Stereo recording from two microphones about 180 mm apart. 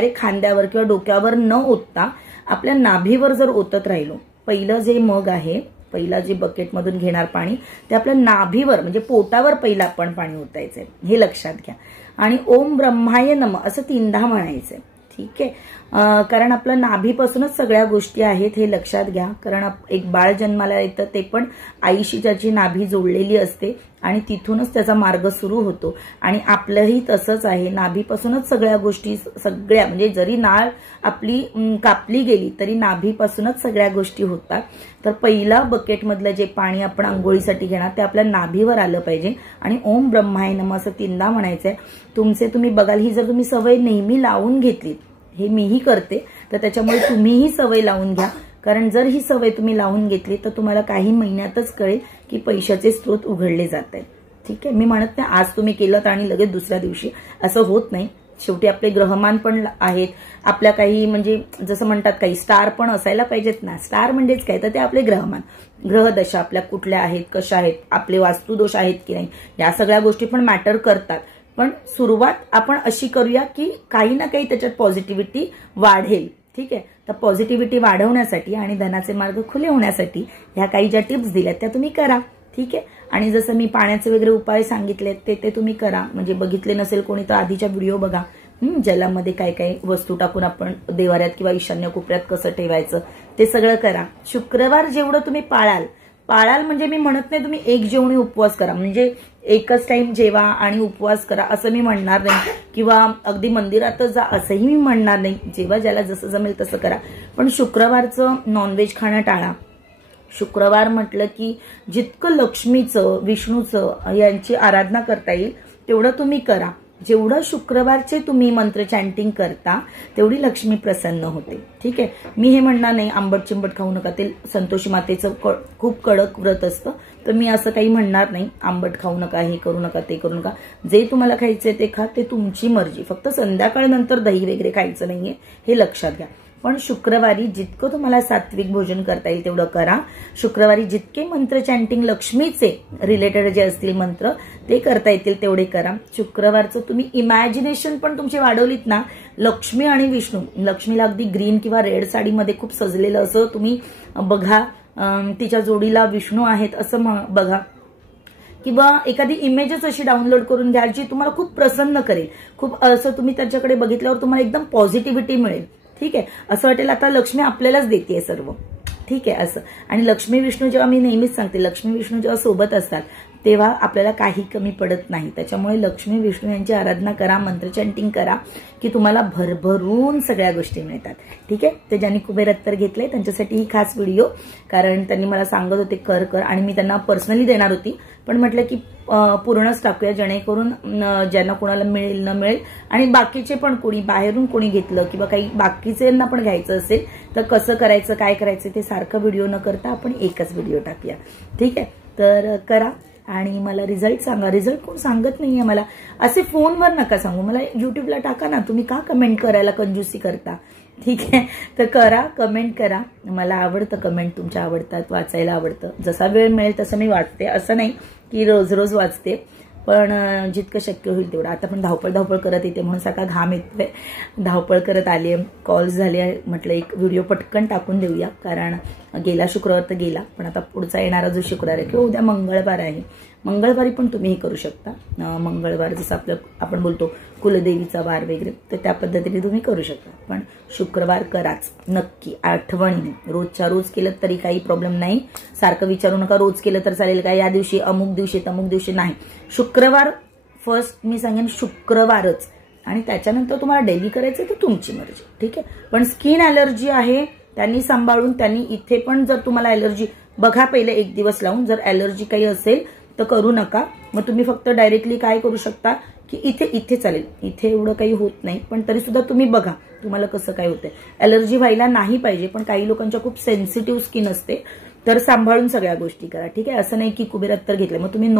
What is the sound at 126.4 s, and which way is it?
A woman's voice, 15° left (ahead or behind).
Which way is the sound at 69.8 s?
15° left (ahead or behind).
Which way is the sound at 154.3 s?
35° left (ahead or behind).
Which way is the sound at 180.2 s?
15° left (ahead or behind).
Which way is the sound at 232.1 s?
15° left (ahead or behind).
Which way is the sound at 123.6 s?
40° left (ahead or behind).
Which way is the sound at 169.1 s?
15° left (ahead or behind).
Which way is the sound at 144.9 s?
15° left (ahead or behind).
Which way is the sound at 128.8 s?
35° left (ahead or behind).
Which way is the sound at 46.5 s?
15° left (ahead or behind).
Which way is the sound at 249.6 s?
40° left (ahead or behind).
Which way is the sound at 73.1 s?
15° left (ahead or behind).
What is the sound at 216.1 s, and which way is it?
Speech, 15° left (ahead or behind).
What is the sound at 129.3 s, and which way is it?
A woman's voice, 15° left (ahead or behind).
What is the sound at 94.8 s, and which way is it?
A woman's voice, 15° left (ahead or behind).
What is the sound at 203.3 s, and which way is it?
A woman's voice, 10° left (ahead or behind).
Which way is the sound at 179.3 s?
35° left (ahead or behind).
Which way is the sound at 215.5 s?
40° left (ahead or behind).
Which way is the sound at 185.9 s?
15° left (ahead or behind).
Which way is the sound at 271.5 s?
15° left (ahead or behind).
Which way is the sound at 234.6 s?
40° left (ahead or behind).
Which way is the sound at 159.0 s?
15° left (ahead or behind).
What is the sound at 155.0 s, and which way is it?
Speech, 15° left (ahead or behind).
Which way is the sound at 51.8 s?
15° left (ahead or behind).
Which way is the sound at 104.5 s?
15° left (ahead or behind).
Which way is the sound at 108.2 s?
15° left (ahead or behind).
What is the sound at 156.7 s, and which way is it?
A woman's voice, 40° left (ahead or behind).